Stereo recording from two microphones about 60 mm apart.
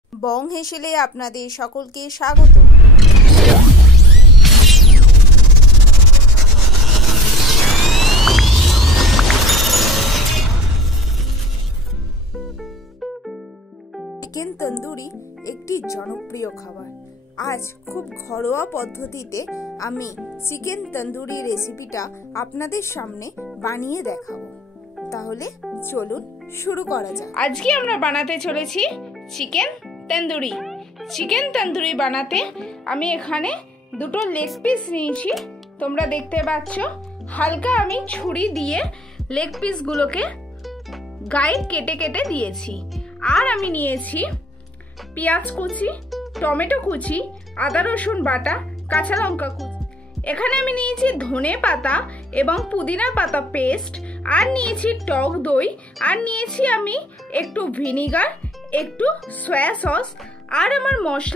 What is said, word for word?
বং হেসেলে আপনাদের সকলকে স্বাগত। চিকেন তন্দুরি একটি জনপ্রিয় খাবার। আজ খুব ঘরোয়া পদ্ধতিতে আমি চিকেন তন্দুরি রেসিপিটা আপনাদের সামনে বানিয়ে দেখাবো। তাহলে চলুন শুরু করা যাক। আজকে আমরা বানাতে চলেছি চিকেন তন্দুরি। চিকেন তন্দুরি বানাতে আমি এখানে দুটো লেগ পিস নিয়েছি, তোমরা দেখতে পাচ্ছ। হালকা আমি ছুরি দিয়ে লেগ পিসগুলোকে গায়ে কেটে কেটে দিয়েছি। আর আমি নিয়েছি পেঁয়াজ কুচি, টমেটো কুচি, আদা রসুন বাটা, কাঁচা লঙ্কা কুচি। এখানে আমি নিয়েছি ধনে পাতা এবং পুদিনা পাতা পেস্ট, আর নিয়েছি টক দই, আর নিয়েছি আমি একটু ভিনিগার, একটু সয়া সস, আর আমার মশলা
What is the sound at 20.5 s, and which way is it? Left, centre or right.
A woman's voice, left.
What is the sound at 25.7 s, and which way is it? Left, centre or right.
Speech, left.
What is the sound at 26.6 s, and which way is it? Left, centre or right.
A woman's voice, left.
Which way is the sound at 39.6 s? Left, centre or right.
Centre.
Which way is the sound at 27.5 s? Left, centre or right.
Centre.